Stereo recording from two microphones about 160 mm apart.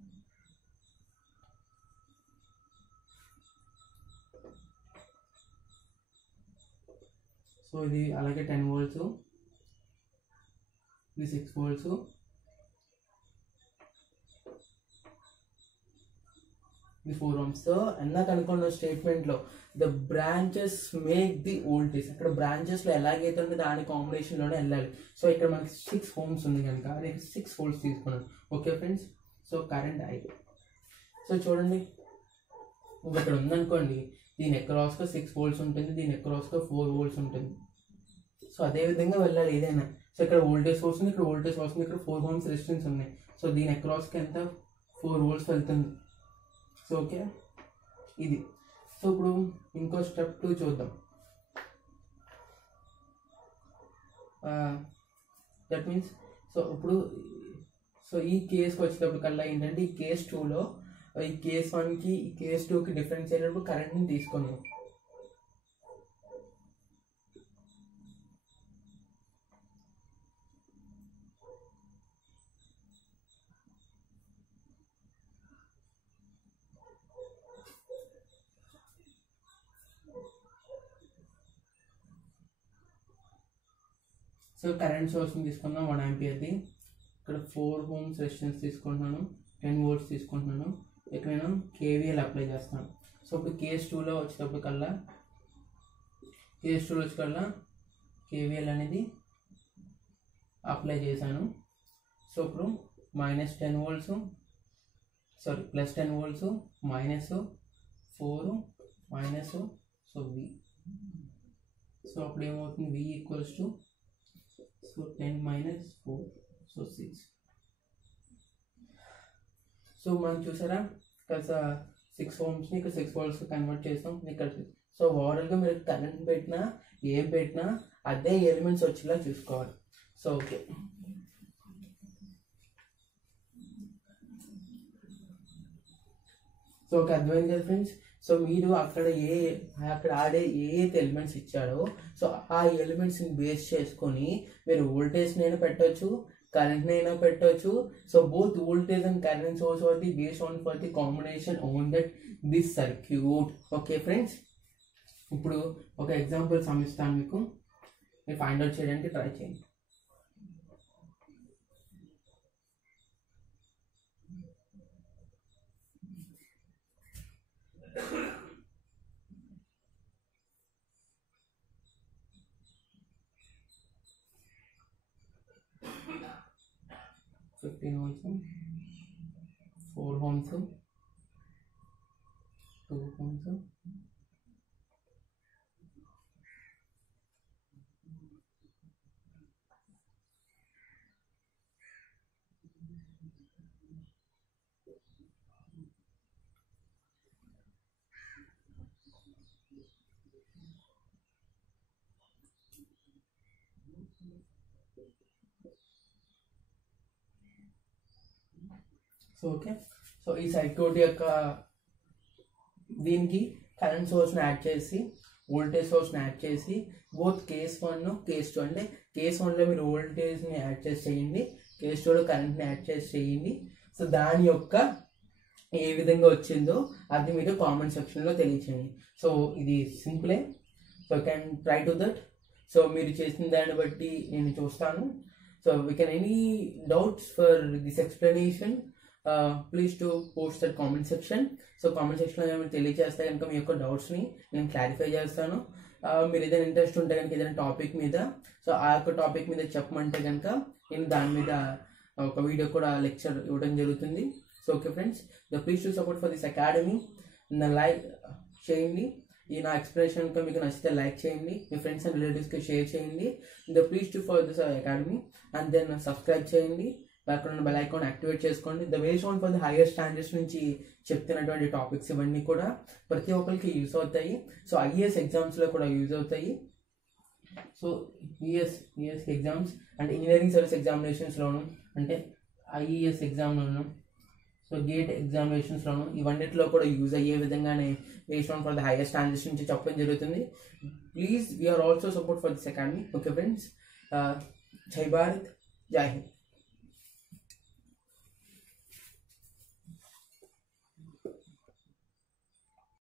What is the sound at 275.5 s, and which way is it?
Speech, 20° left (ahead or behind).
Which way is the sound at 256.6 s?
15° left (ahead or behind).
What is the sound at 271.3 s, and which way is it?
Speech, 15° left (ahead or behind).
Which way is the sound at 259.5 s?
20° left (ahead or behind).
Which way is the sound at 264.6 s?
20° left (ahead or behind).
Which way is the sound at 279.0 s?
Centre (ahead or behind).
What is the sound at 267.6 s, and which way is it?
Speech, 20° left (ahead or behind).